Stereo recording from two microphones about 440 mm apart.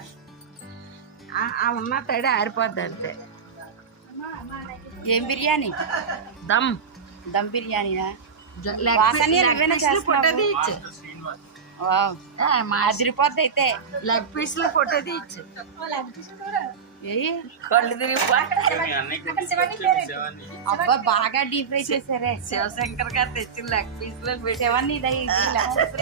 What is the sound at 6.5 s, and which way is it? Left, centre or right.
A woman's voice, left.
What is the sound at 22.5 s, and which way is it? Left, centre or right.
Speech, left.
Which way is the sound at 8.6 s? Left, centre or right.
Left.